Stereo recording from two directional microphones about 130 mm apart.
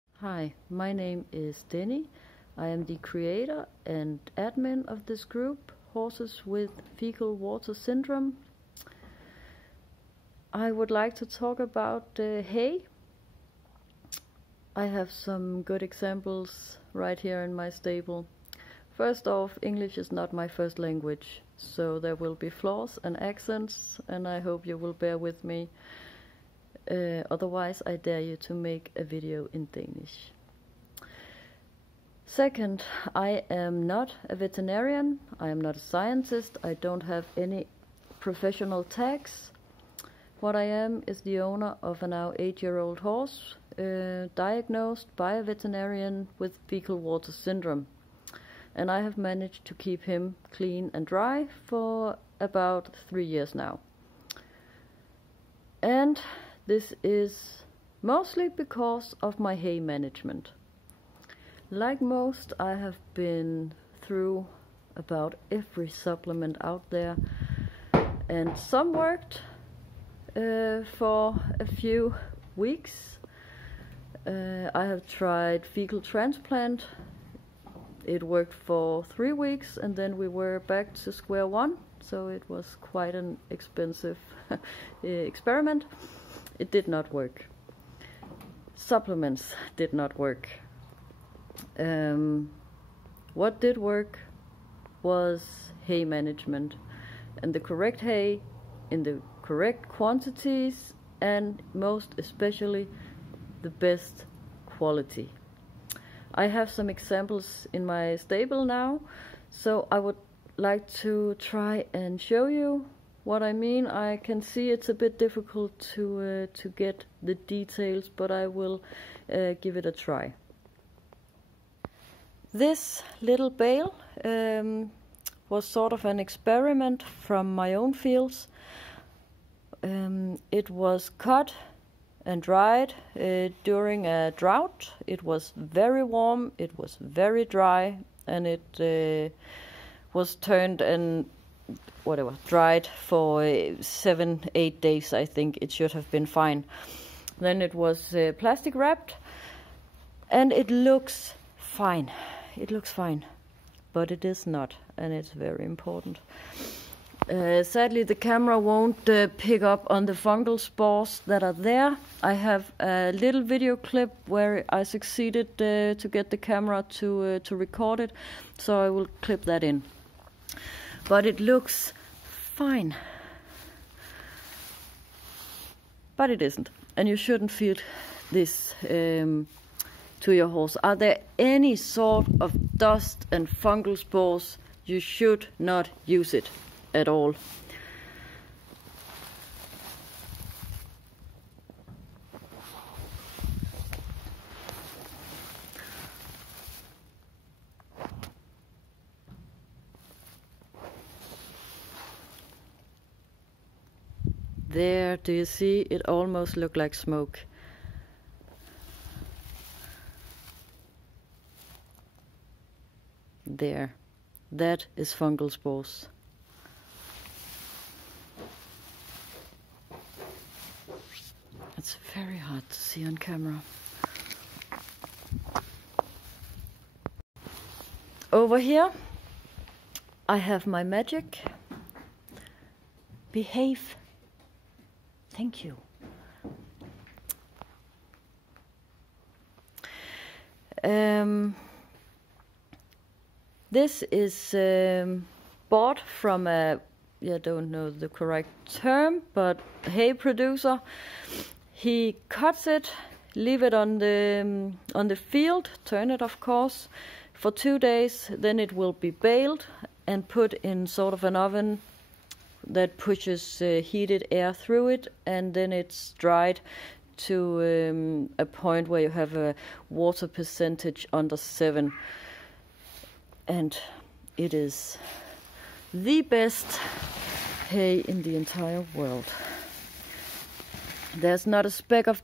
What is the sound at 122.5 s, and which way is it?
Speech, centre (ahead or behind).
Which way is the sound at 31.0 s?
10° left (ahead or behind).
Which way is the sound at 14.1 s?
10° left (ahead or behind).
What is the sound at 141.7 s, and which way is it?
Speech, 5° right (ahead or behind).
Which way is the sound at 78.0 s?
15° left (ahead or behind).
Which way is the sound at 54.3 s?
10° left (ahead or behind).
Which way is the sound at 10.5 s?
10° left (ahead or behind).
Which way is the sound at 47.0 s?
10° left (ahead or behind).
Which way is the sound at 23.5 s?
10° left (ahead or behind).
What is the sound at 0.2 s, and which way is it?
Speech, 5° left (ahead or behind).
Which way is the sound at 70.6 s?
15° left (ahead or behind).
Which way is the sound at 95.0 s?
10° left (ahead or behind).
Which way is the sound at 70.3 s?
15° left (ahead or behind).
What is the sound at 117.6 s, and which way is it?
Speech, 15° left (ahead or behind).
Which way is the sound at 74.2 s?
15° left (ahead or behind).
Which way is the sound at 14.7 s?
10° left (ahead or behind).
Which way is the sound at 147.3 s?
10° right (ahead or behind).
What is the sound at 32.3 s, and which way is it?
Speech, 10° left (ahead or behind).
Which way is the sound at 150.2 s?
5° left (ahead or behind).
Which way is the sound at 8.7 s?
10° left (ahead or behind).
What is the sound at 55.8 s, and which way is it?
Speech, 10° left (ahead or behind).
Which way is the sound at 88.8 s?
15° left (ahead or behind).